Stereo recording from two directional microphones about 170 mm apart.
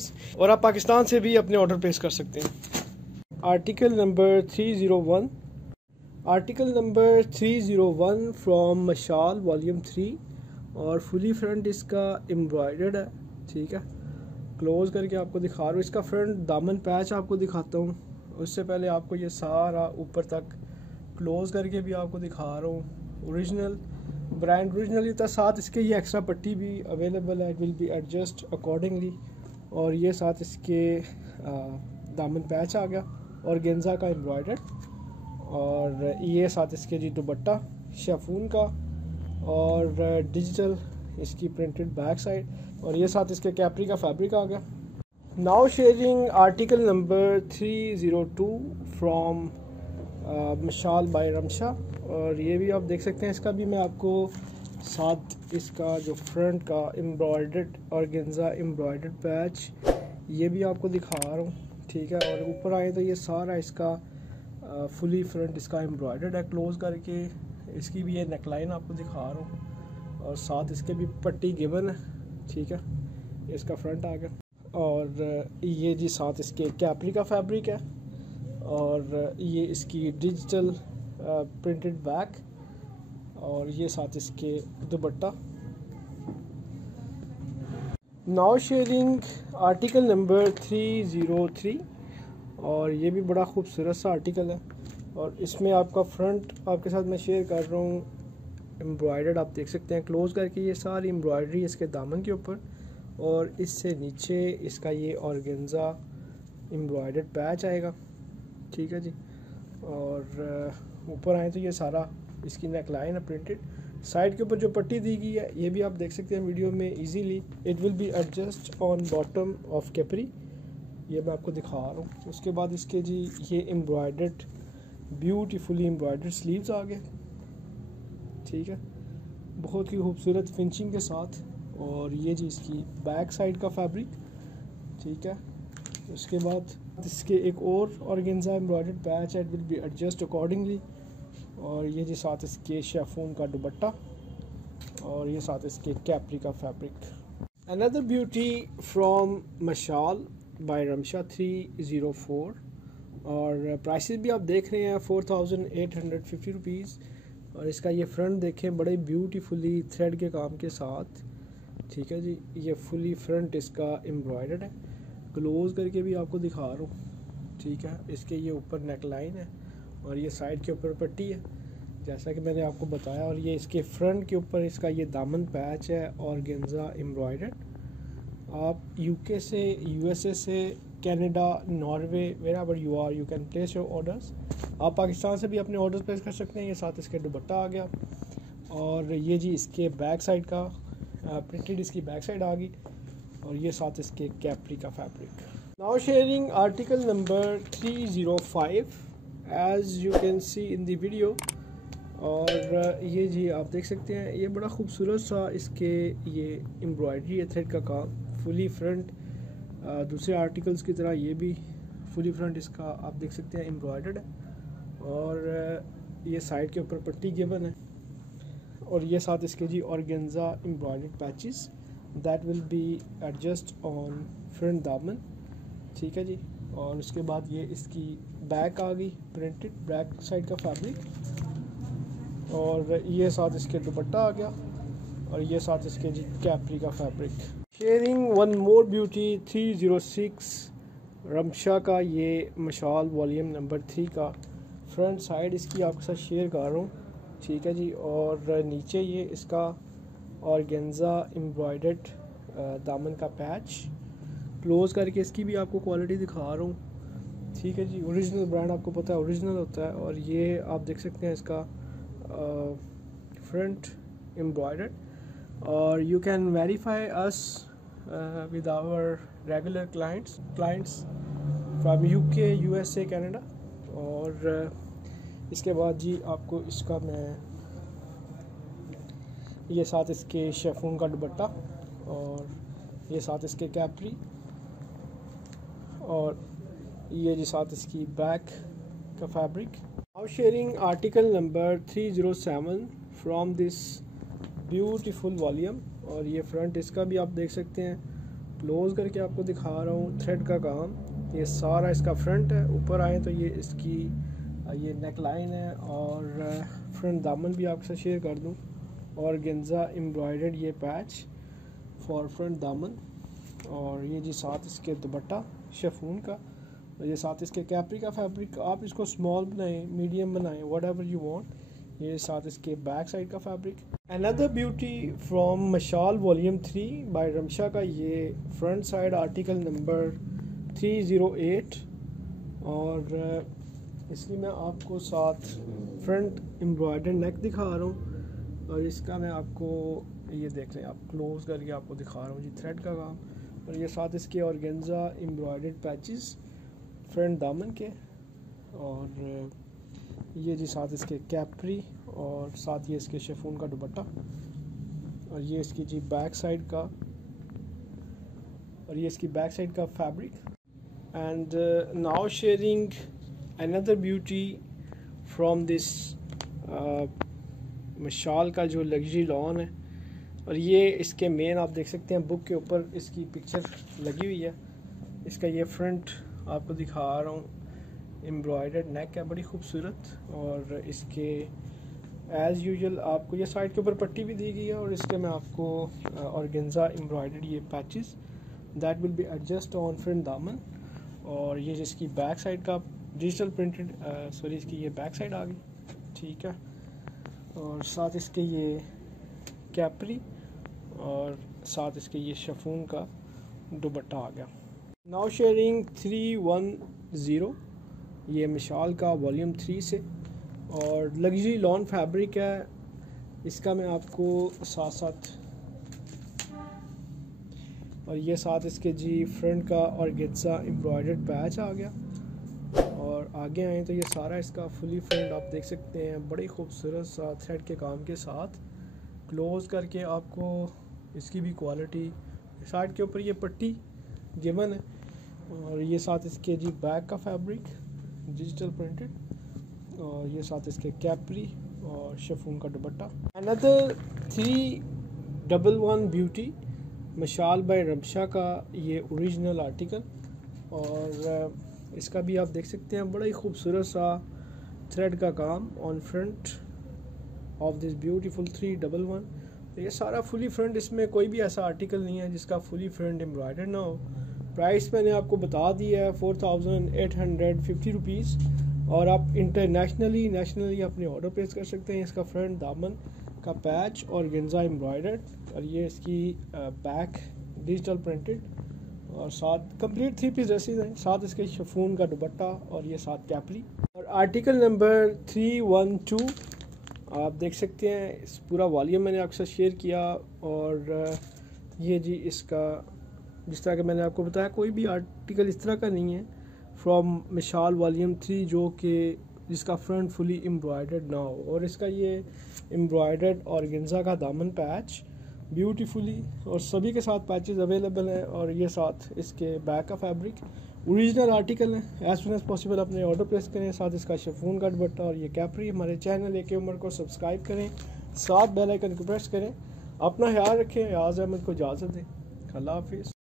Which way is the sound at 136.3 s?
30° right (ahead or behind).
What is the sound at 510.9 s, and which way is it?
Speech, 35° right (ahead or behind).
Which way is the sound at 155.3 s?
35° right (ahead or behind).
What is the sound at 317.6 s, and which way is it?
Speech, 25° right (ahead or behind).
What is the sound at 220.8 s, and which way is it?
Speech, 25° right (ahead or behind).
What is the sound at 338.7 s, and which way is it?
Speech, 25° right (ahead or behind).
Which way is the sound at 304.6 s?
25° right (ahead or behind).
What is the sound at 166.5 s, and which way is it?
Speech, 15° right (ahead or behind).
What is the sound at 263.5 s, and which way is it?
Speech, 10° right (ahead or behind).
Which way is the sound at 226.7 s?
30° right (ahead or behind).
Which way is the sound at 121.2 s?
30° right (ahead or behind).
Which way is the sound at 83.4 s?
30° right (ahead or behind).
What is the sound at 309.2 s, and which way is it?
Speech, 15° right (ahead or behind).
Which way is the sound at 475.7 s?
10° right (ahead or behind).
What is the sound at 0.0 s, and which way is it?
A man's voice, 5° right (ahead or behind).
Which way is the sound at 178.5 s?
15° right (ahead or behind).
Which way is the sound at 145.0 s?
20° right (ahead or behind).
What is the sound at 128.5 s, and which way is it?
Speech, 15° right (ahead or behind).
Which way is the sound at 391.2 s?
5° right (ahead or behind).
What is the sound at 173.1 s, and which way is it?
Speech, 10° right (ahead or behind).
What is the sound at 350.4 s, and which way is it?
Speech, 15° right (ahead or behind).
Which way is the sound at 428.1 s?
15° right (ahead or behind).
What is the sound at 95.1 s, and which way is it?
Speech, 20° right (ahead or behind).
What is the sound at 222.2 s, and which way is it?
Speech, 15° right (ahead or behind).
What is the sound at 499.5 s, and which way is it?
A man's voice, 10° right (ahead or behind).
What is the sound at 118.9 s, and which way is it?
Speech, 15° right (ahead or behind).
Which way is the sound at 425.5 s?
15° right (ahead or behind).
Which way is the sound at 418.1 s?
10° right (ahead or behind).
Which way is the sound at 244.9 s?
25° right (ahead or behind).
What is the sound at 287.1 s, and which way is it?
Speech, 20° right (ahead or behind).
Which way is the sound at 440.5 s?
20° right (ahead or behind).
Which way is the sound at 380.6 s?
10° right (ahead or behind).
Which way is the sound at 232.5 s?
25° right (ahead or behind).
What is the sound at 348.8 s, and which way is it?
Speech, 35° right (ahead or behind).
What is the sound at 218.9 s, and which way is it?
Speech, 20° right (ahead or behind).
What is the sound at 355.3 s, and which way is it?
Speech, 20° right (ahead or behind).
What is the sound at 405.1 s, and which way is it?
Speech, 10° right (ahead or behind).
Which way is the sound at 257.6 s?
Centre (ahead or behind).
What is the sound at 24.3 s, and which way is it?
Speech, 25° right (ahead or behind).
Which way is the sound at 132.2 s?
20° right (ahead or behind).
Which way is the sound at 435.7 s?
25° right (ahead or behind).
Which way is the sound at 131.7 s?
40° right (ahead or behind).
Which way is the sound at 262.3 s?
15° right (ahead or behind).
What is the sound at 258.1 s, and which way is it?
A man's voice, 15° right (ahead or behind).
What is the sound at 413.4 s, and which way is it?
Speech, 30° right (ahead or behind).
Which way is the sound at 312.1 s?
30° right (ahead or behind).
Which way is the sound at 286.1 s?
15° right (ahead or behind).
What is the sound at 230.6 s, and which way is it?
Speech, 35° right (ahead or behind).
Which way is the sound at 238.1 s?
5° right (ahead or behind).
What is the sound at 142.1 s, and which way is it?
Speech, 15° right (ahead or behind).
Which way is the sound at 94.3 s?
25° right (ahead or behind).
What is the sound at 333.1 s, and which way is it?
Speech, 30° right (ahead or behind).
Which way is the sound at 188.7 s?
30° right (ahead or behind).